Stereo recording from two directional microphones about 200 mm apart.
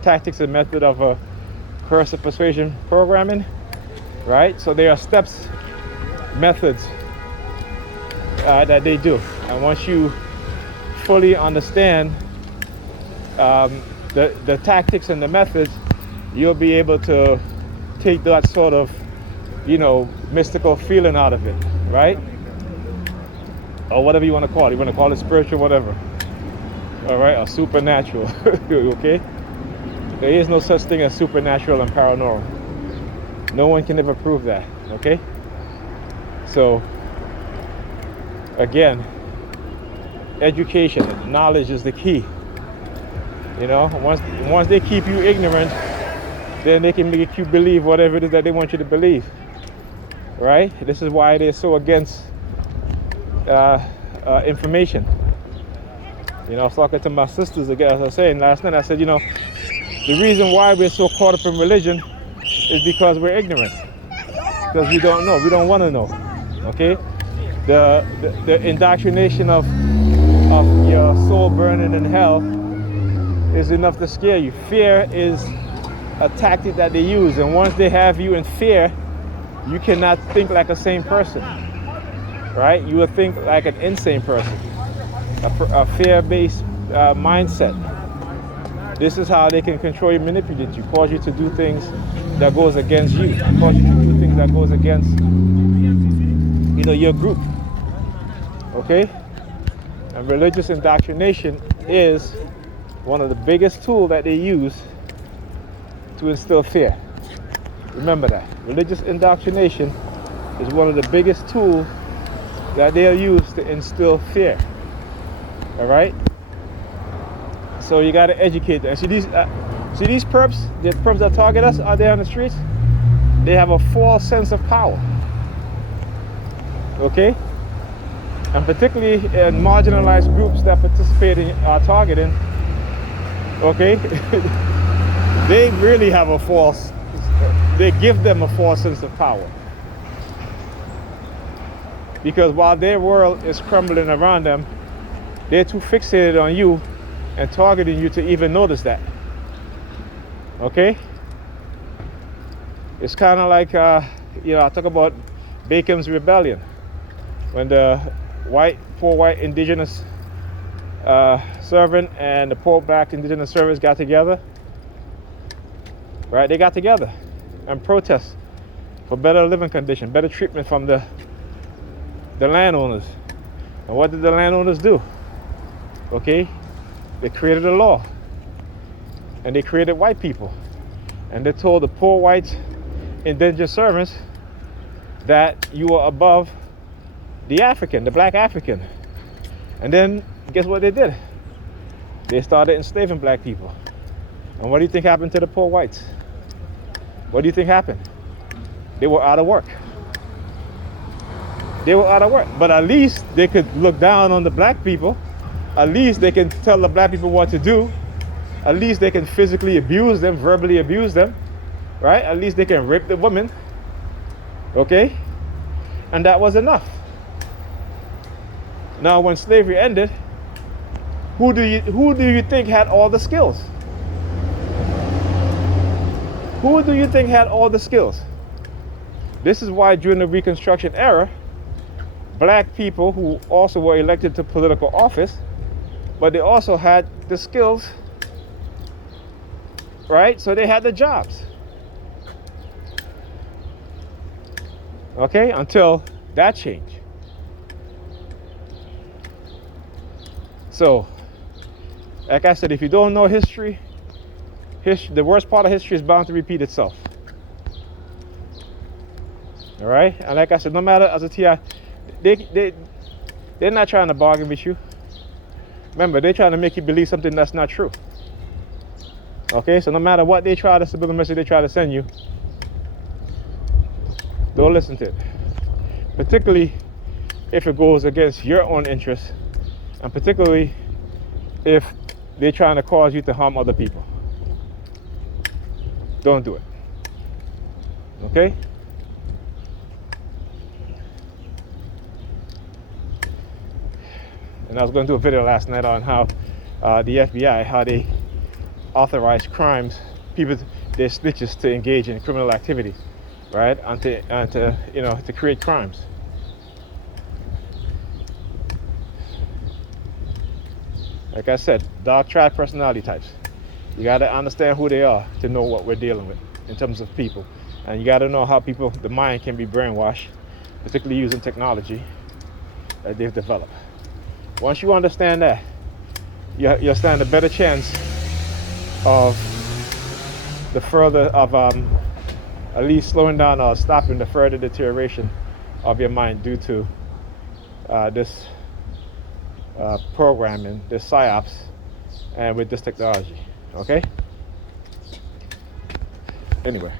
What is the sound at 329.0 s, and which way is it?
Speech, 40° right (ahead or behind).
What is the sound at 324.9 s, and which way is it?
Speech, 45° right (ahead or behind).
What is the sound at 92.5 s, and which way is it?
Speech, 40° right (ahead or behind).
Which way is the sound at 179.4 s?
45° right (ahead or behind).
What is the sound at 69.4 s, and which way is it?
Speech, 45° right (ahead or behind).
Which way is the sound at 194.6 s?
40° right (ahead or behind).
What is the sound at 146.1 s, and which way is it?
Speech, 45° right (ahead or behind).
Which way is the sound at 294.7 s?
45° right (ahead or behind).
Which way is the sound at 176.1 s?
40° right (ahead or behind).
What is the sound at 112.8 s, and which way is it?
Speech, 40° right (ahead or behind).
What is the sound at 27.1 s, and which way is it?
Speech, 40° right (ahead or behind).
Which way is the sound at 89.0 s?
45° right (ahead or behind).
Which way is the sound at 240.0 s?
40° right (ahead or behind).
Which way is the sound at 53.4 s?
45° right (ahead or behind).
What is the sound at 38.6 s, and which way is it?
Speech, 40° right (ahead or behind).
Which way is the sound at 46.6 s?
45° right (ahead or behind).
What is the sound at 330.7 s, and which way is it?
Speech, 45° right (ahead or behind).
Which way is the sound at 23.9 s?
40° right (ahead or behind).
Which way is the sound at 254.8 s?
45° right (ahead or behind).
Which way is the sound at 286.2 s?
40° right (ahead or behind).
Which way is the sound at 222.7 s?
45° right (ahead or behind).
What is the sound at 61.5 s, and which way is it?
Speech, 35° right (ahead or behind).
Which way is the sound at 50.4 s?
45° right (ahead or behind).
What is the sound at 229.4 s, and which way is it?
Speech, 45° right (ahead or behind).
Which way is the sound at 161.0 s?
40° right (ahead or behind).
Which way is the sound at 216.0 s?
45° right (ahead or behind).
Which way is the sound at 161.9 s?
40° right (ahead or behind).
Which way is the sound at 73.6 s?
45° right (ahead or behind).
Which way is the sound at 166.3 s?
40° right (ahead or behind).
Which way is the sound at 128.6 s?
40° right (ahead or behind).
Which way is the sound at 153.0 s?
45° right (ahead or behind).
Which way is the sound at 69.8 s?
25° left (ahead or behind).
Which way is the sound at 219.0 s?
45° right (ahead or behind).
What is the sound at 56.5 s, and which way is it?
Speech, 40° right (ahead or behind).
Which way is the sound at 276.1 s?
45° right (ahead or behind).